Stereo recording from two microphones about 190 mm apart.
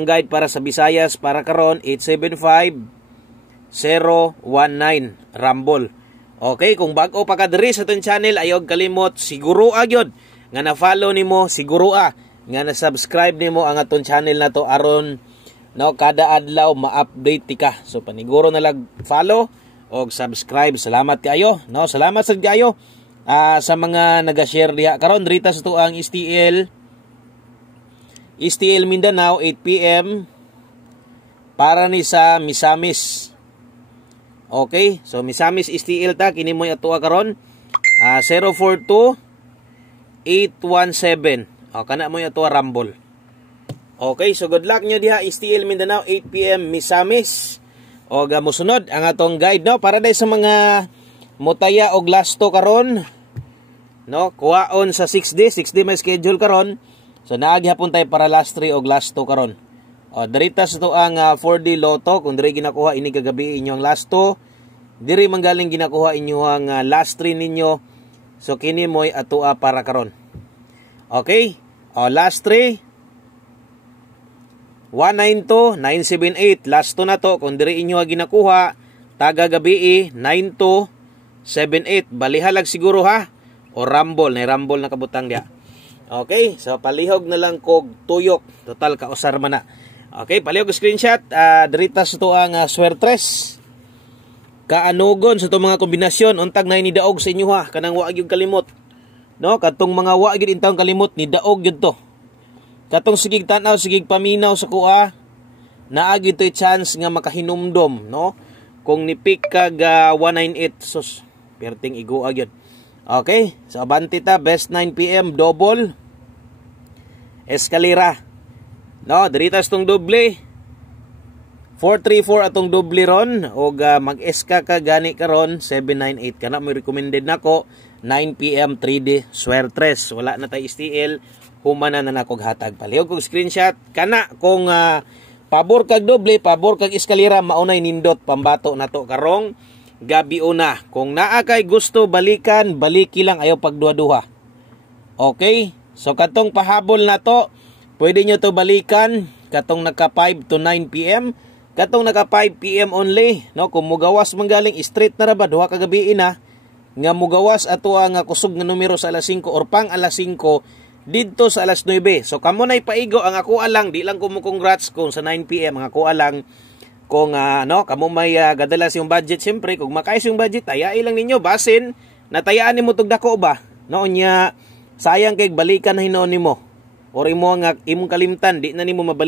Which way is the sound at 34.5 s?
20° left (ahead or behind).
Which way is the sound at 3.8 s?
10° left (ahead or behind).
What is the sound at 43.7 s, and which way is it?
Speech, 5° right (ahead or behind).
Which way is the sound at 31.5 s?
20° left (ahead or behind).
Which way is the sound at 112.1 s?
10° left (ahead or behind).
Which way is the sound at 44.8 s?
15° right (ahead or behind).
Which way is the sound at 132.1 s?
25° left (ahead or behind).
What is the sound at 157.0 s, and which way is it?
Speech, 20° left (ahead or behind).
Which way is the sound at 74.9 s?
15° left (ahead or behind).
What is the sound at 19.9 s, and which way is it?
Speech, centre (ahead or behind).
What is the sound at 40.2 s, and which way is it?
Speech, 10° left (ahead or behind).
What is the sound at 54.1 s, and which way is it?
Speech, centre (ahead or behind).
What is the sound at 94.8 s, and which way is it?
Speech, 35° left (ahead or behind).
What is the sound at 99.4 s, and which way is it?
Speech, 10° left (ahead or behind).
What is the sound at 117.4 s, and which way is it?
Speech, 15° left (ahead or behind).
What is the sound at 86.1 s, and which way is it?
Speech, 15° right (ahead or behind).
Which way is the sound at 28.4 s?
20° left (ahead or behind).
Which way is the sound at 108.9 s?
5° left (ahead or behind).